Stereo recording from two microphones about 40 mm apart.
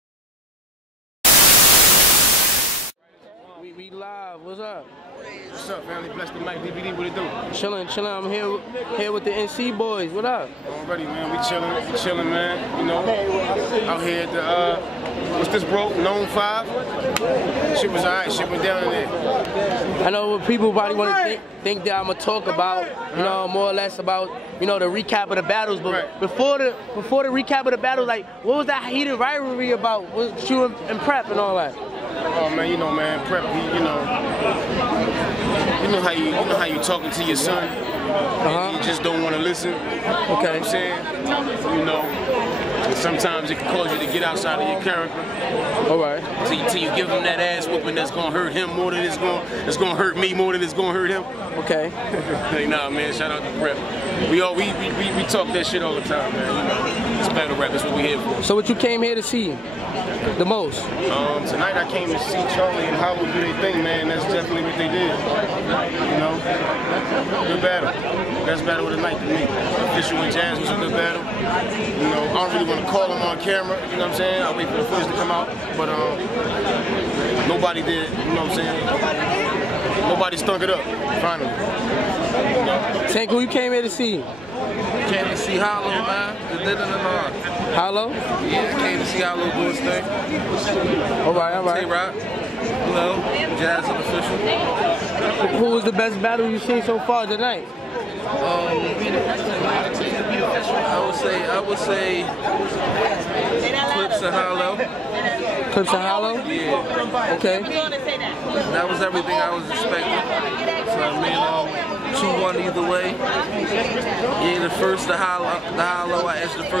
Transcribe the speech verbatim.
We, we live. What's up? What's up, family? Bless the mic. D B D, what it do? Chillin', chillin'. I'm here, here with the N C boys. What up? Already, man. We chillin', we chillin', man. You know, out here at the, uh, what's this, bro? Known five. Shit was alright. Shit went down in there. I know what people probably want to think, think that I'm gonna talk about, you know, more or less about, you know, the recap of the battles. But right. before the before the recap of the battles, like, what was that heated rivalry about? Was you and, and Prep and all that? Oh man, you know, man, Prep, he, you know, you know how you, you know how you talking to your son, uh-huh. and you just don't want to listen. Okay. You know what I'm saying? You know, sometimes it can cause you to get outside of your character. All right. Till you, till you give him that ass whooping that's gonna hurt him more than it's gonna, it's gonna hurt me more than it's gonna hurt him. Okay. Hey, nah, man, shout out to Prep. We all we, we we we talk that shit all the time, man. You know, it's battle rap. That's what we here for. So what you came here to see? The most? Um, tonight I came to see Charlie and Hollow do their thing, man. That's definitely what they did. You know? Good battle. Best battle of the night to me. Official and Jazz was a good battle. You know, I don't really want to call them on camera, you know what I'm saying? I'll wait for the footage to come out. But um, nobody did, you know what I'm saying? Nobody stunk it up, finally. You know? Tank, who you came here to see? Came to see Hollow, man. Hollow? Yeah, came to see Hollow do his thing. All right, all right. Tay-Rock, you know, Jazz Official. Who was the best battle you've seen so far tonight? Um, I would say, I would say, Clips and Hollow. Clips and Hollow? Yeah. Okay. That was everything I was expecting. So I mean, um, two one either way. Yeah, the first, the Hollow, the Hollow. I asked the first.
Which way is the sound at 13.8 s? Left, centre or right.
Centre.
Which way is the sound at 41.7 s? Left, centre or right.
Centre.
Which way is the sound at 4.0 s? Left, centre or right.
Left.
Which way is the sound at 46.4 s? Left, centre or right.
Centre.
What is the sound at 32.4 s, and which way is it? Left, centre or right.
Speech, centre.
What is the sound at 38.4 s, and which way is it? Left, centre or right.
Speech, left.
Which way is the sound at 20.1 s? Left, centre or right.
Left.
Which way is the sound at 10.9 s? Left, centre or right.
Centre.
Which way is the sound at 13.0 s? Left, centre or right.
Centre.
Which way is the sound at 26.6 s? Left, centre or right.
Left.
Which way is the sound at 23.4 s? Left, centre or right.
Left.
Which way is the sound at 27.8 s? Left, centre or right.
Centre.